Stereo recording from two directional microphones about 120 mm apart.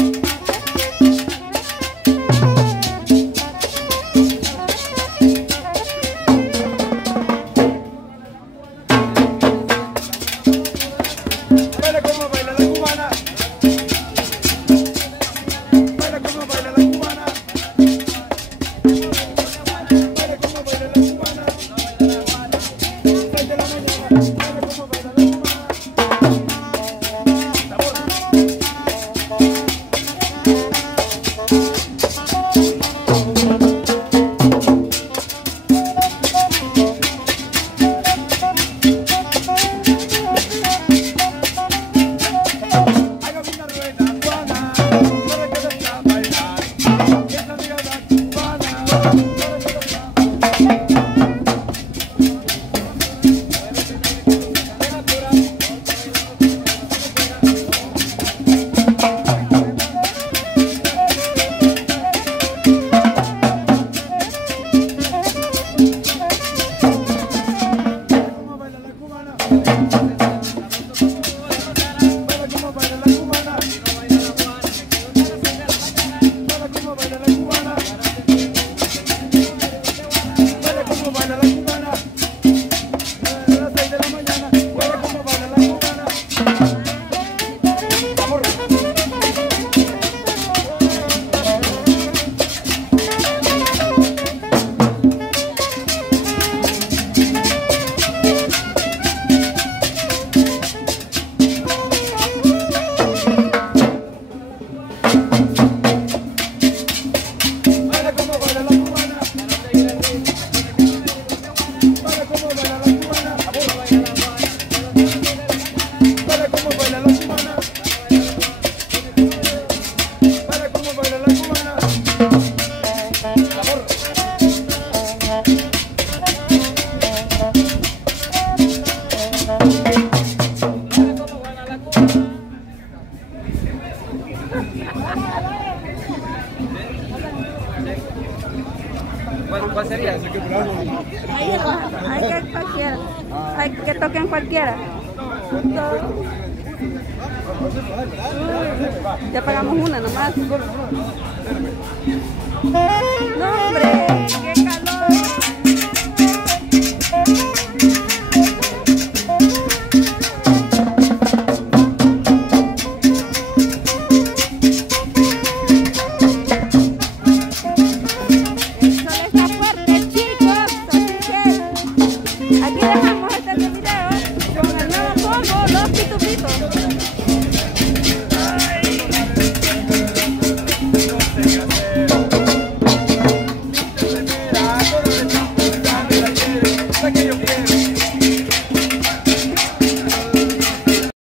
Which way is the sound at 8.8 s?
5° right (ahead or behind).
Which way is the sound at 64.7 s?
25° right (ahead or behind).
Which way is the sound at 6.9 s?
25° right (ahead or behind).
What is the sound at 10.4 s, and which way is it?
Music, 10° left (ahead or behind).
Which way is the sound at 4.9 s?
20° right (ahead or behind).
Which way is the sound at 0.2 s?
15° left (ahead or behind).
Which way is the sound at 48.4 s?
10° right (ahead or behind).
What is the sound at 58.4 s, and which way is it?
Music, 15° right (ahead or behind).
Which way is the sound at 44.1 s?
10° right (ahead or behind).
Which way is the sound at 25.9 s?
15° left (ahead or behind).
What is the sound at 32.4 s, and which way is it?
Music, 40° left (ahead or behind).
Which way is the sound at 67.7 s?
Centre (ahead or behind).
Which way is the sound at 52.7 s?
Centre (ahead or behind).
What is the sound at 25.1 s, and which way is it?
Music, centre (ahead or behind).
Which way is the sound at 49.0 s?
Centre (ahead or behind).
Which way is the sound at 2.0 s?
20° right (ahead or behind).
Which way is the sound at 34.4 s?
20° left (ahead or behind).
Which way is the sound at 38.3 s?
15° left (ahead or behind).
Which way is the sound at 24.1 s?
90° right.